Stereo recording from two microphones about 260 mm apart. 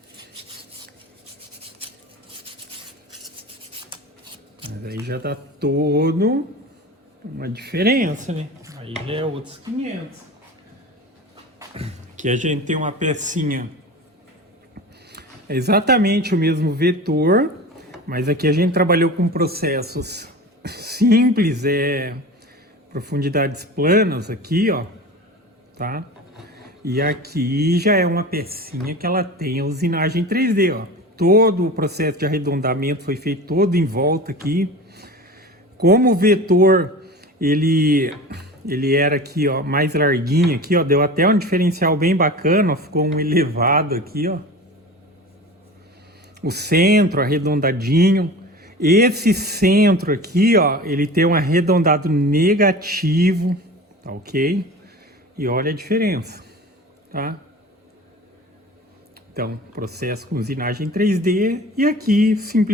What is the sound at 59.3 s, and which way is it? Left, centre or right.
Speech, right.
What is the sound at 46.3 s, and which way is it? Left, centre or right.
A man's voice, right.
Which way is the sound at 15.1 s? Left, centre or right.
Right.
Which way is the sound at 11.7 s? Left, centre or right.
Right.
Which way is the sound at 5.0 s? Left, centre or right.
Right.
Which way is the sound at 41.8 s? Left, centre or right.
Right.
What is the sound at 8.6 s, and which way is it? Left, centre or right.
Speech, centre.